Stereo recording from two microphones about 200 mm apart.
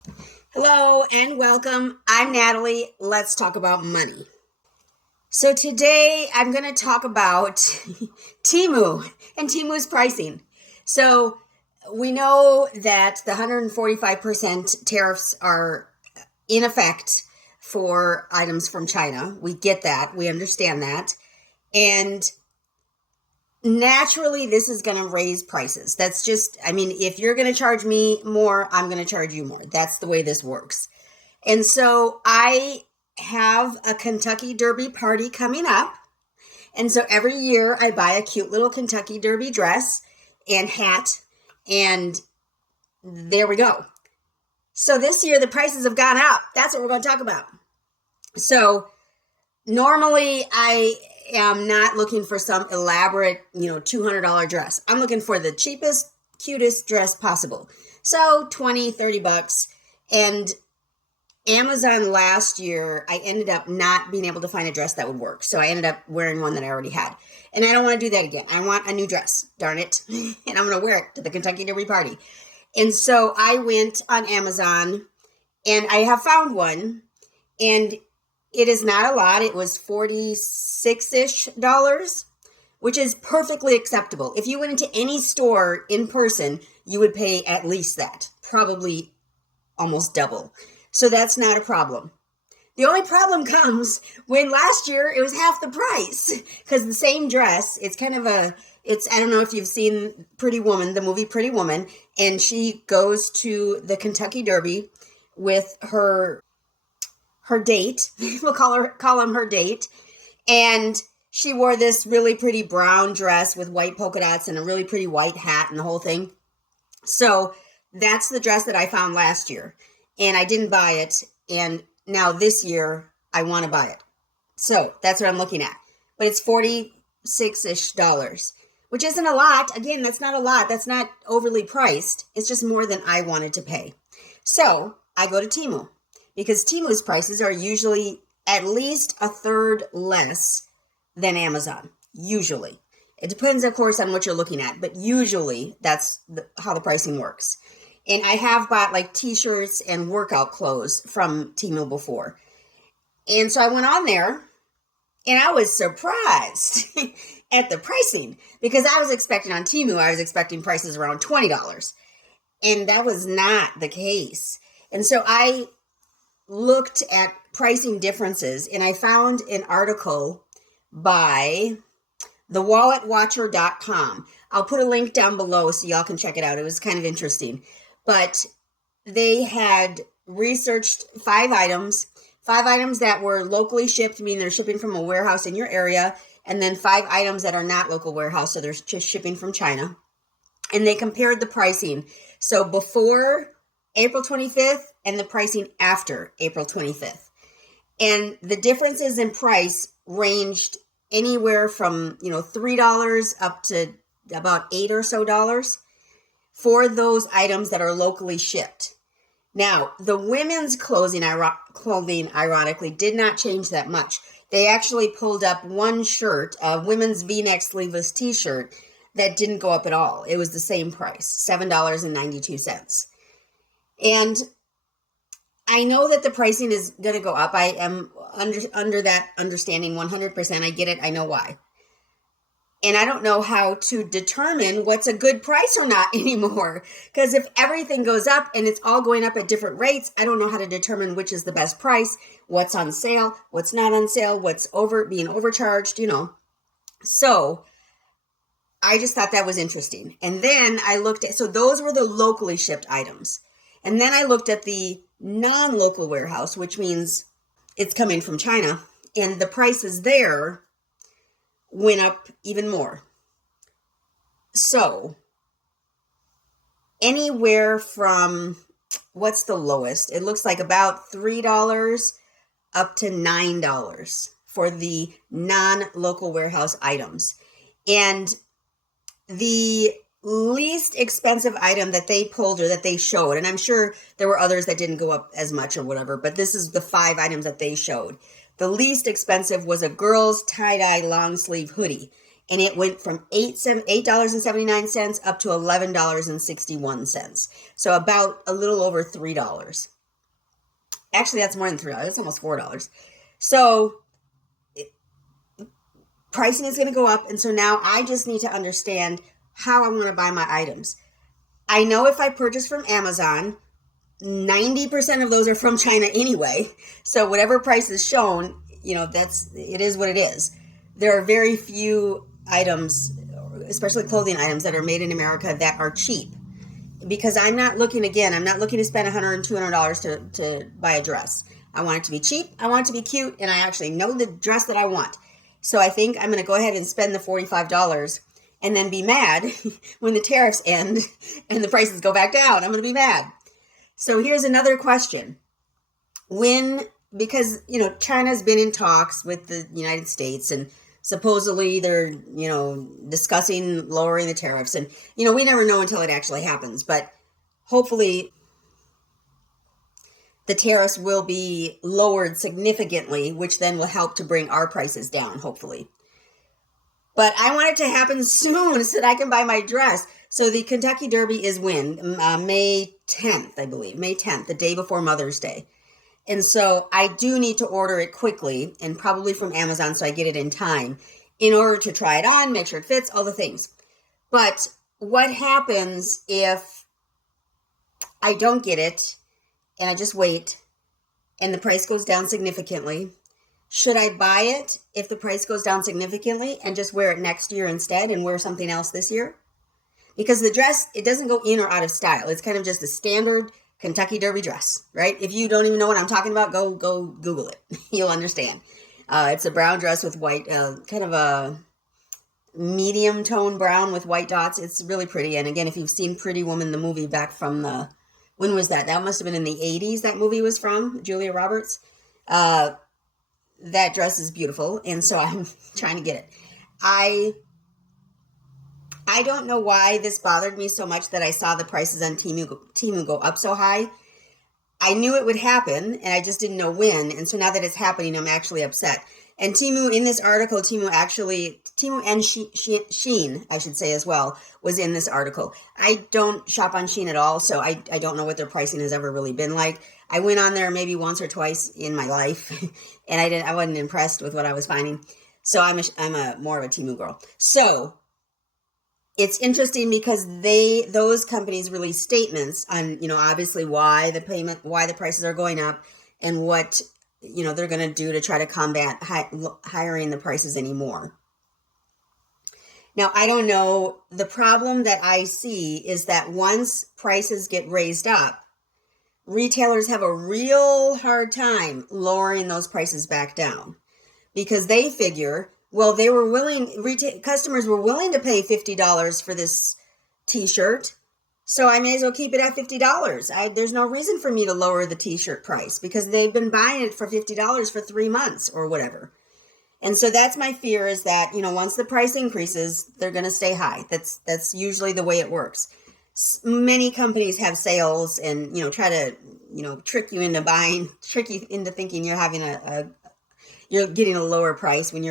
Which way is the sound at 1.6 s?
Centre (ahead or behind).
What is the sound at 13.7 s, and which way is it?
A woman's voice, 5° left (ahead or behind).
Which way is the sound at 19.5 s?
5° right (ahead or behind).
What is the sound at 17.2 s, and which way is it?
Speech, 5° left (ahead or behind).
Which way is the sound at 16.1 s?
Centre (ahead or behind).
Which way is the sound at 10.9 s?
Centre (ahead or behind).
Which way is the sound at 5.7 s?
5° right (ahead or behind).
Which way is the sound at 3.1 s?
15° left (ahead or behind).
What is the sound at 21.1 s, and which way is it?
Speech, 35° right (ahead or behind).